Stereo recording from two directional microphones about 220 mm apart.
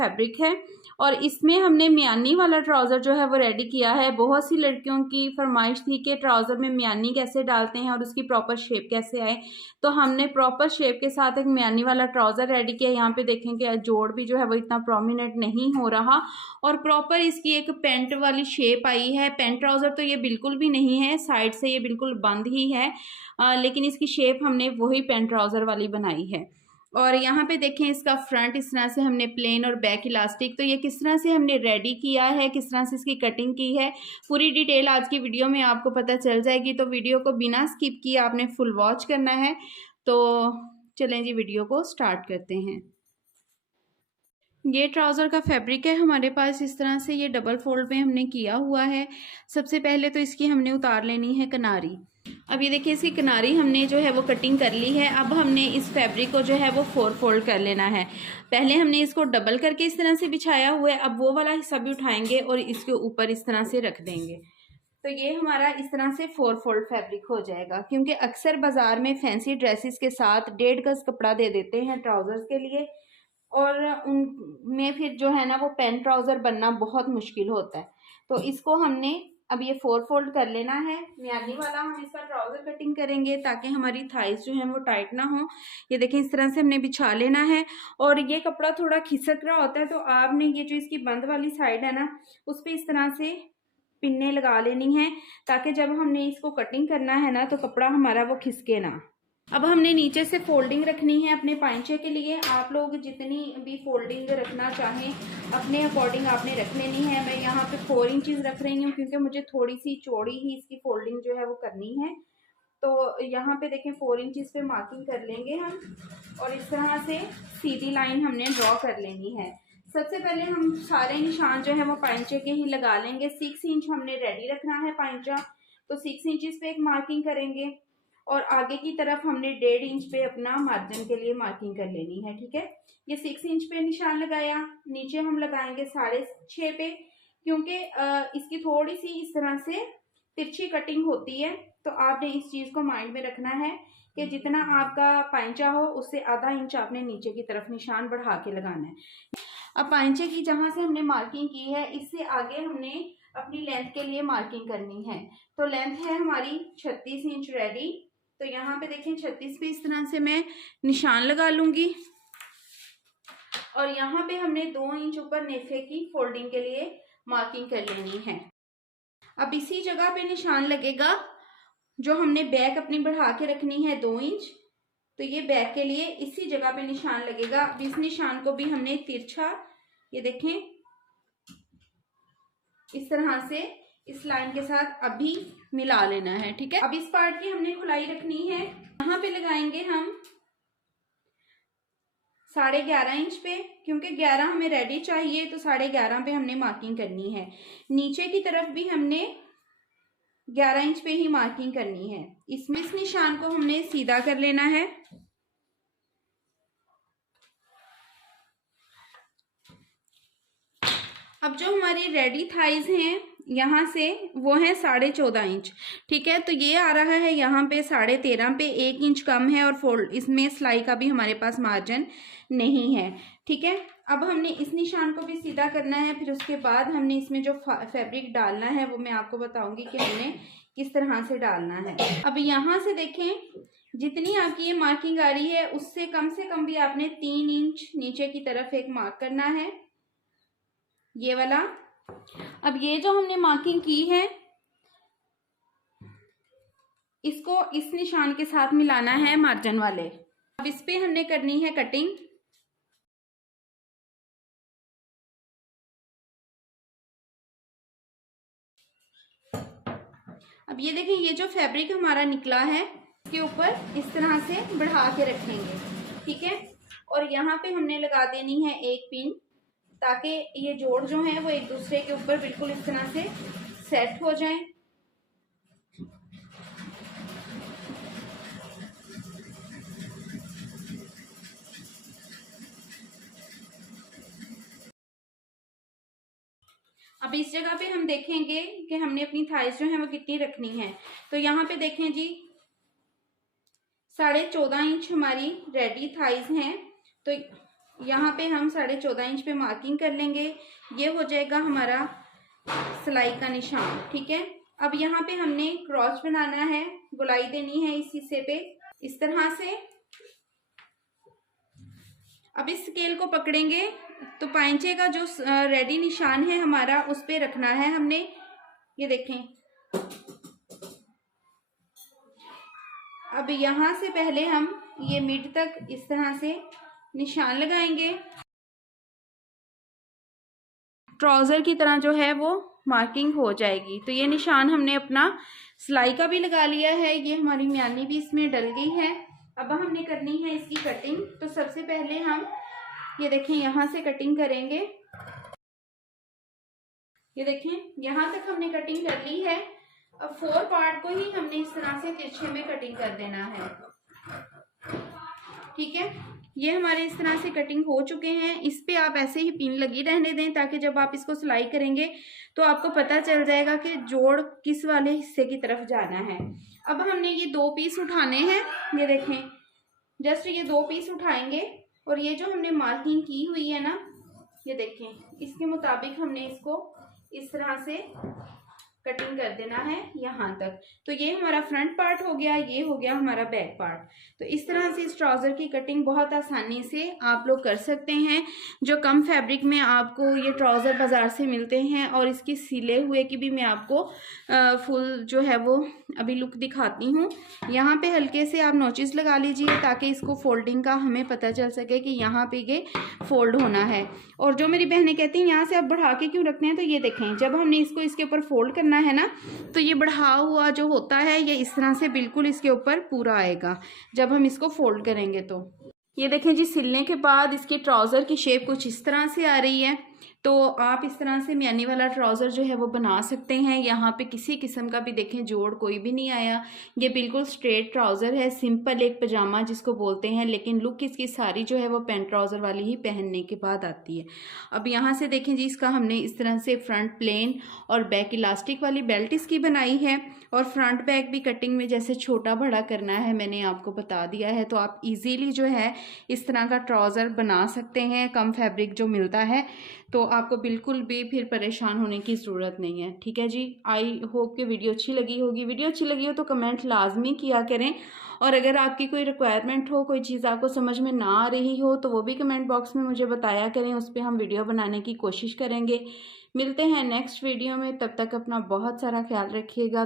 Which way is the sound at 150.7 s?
20° right (ahead or behind).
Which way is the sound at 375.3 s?
50° right (ahead or behind).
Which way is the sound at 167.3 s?
45° right (ahead or behind).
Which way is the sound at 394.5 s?
50° right (ahead or behind).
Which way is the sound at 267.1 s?
40° right (ahead or behind).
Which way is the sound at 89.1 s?
55° left (ahead or behind).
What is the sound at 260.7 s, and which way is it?
A woman's voice, 50° right (ahead or behind).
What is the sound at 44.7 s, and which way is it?
A woman's voice, 35° right (ahead or behind).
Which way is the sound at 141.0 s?
35° left (ahead or behind).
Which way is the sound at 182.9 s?
45° right (ahead or behind).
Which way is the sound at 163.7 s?
40° right (ahead or behind).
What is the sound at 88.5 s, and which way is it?
A woman's voice, 25° left (ahead or behind).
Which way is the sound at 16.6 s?
30° right (ahead or behind).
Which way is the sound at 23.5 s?
30° right (ahead or behind).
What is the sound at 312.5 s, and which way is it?
Speech, 50° right (ahead or behind).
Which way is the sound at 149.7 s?
50° right (ahead or behind).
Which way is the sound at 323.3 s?
45° right (ahead or behind).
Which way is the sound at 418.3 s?
35° right (ahead or behind).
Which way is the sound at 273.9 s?
40° right (ahead or behind).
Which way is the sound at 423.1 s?
40° right (ahead or behind).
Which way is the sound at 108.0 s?
45° left (ahead or behind).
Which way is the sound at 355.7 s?
50° right (ahead or behind).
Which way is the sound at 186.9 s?
35° right (ahead or behind).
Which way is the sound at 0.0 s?
15° right (ahead or behind).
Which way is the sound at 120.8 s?
45° left (ahead or behind).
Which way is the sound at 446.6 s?
45° right (ahead or behind).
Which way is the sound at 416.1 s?
10° right (ahead or behind).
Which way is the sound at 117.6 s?
45° left (ahead or behind).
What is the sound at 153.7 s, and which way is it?
A woman's voice, 25° right (ahead or behind).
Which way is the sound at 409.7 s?
50° right (ahead or behind).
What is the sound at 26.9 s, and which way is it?
A woman's voice, 40° right (ahead or behind).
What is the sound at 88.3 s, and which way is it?
A woman's voice, 10° left (ahead or behind).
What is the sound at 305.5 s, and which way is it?
Speech, 45° right (ahead or behind).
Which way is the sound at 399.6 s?
50° right (ahead or behind).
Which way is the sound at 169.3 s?
50° right (ahead or behind).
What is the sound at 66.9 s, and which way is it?
A woman's voice, 30° right (ahead or behind).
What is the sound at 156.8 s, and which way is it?
A woman's voice, 40° right (ahead or behind).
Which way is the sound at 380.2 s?
50° right (ahead or behind).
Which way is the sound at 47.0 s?
40° right (ahead or behind).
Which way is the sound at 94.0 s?
45° left (ahead or behind).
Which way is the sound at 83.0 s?
50° right (ahead or behind).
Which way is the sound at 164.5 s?
35° right (ahead or behind).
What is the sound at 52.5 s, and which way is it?
A woman's voice, 35° right (ahead or behind).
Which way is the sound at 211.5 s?
50° right (ahead or behind).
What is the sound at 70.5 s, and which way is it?
A woman's voice, 40° right (ahead or behind).